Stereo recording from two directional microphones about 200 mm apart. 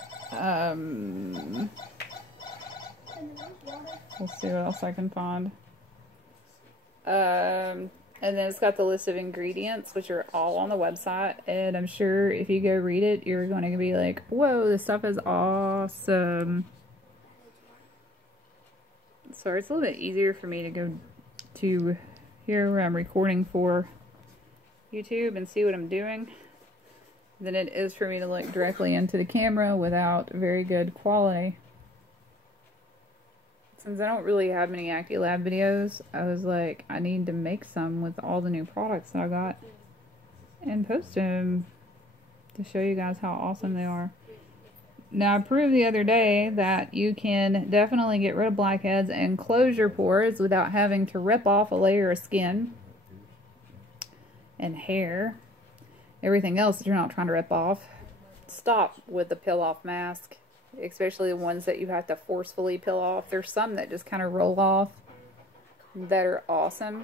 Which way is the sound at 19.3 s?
10° right (ahead or behind).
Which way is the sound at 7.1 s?
10° right (ahead or behind).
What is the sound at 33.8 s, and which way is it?
A woman's voice, 10° right (ahead or behind).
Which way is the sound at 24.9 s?
Centre (ahead or behind).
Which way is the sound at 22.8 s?
10° right (ahead or behind).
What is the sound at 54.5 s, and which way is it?
Speech, 5° right (ahead or behind).